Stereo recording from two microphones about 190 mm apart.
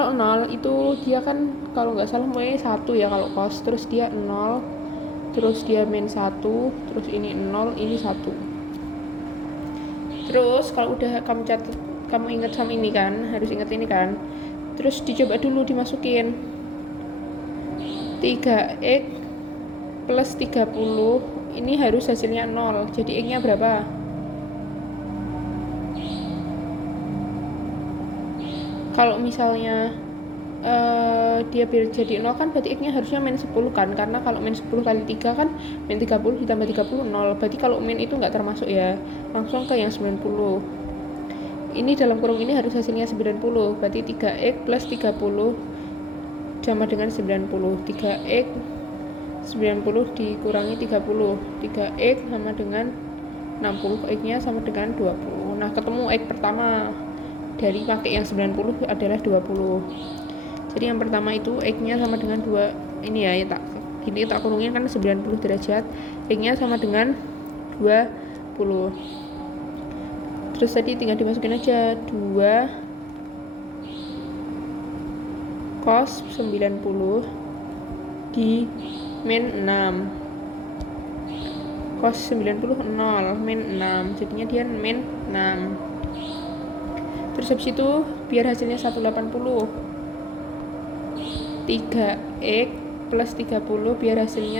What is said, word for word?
nol itu dia kan kalau nggak salah mulai satu ya kalau cos, terus dia nol, terus dia min satu, terus ini nol, ini satu. Terus kalau udah kamu catat, kamu ingat sama ini kan, harus ingat ini kan, terus dicoba dulu dimasukin tiga x plus tiga puluh, ini harus hasilnya nol, jadi x nya berapa? Kalau misalnya uh, dia biar jadi nol kan berarti x nya harusnya min sepuluh kan, karena kalau min sepuluh kali tiga kan min tiga puluh ditambah tiga puluh nol, berarti kalau min itu nggak termasuk ya, langsung ke yang sembilan puluh. Ini dalam kurung ini harus hasilnya sembilan puluh, berarti tiga x plus tiga puluh sama dengan sembilan puluh. tiga x sembilan puluh dikurangi tiga puluh, tiga x sama dengan enam puluh, x nya sama dengan dua puluh. Nah ketemu x pertama dari pakai yang sembilan puluh adalah dua puluh. Jadi yang pertama itu x nya sama dengan dua, ini ya, ya tak gini tak kurungin kan sembilan puluh derajat, x nya sama dengan dua puluh. Terus tadi tinggal dimasukin aja dua cos sembilan puluh di min enam, cos sembilan puluh nol, min enam, jadinya dia min enam. Terus habis itu biar hasilnya seratus delapan puluh, tiga x plus tiga puluh biar hasilnya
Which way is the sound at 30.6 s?
35° left (ahead or behind).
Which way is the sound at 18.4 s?
35° left (ahead or behind).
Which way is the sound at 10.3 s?
35° left (ahead or behind).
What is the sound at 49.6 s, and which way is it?
A woman's voice, 35° left (ahead or behind).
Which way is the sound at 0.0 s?
30° left (ahead or behind).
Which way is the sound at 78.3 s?
35° left (ahead or behind).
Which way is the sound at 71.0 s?
35° left (ahead or behind).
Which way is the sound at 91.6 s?
35° left (ahead or behind).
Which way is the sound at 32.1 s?
35° left (ahead or behind).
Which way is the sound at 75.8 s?
35° left (ahead or behind).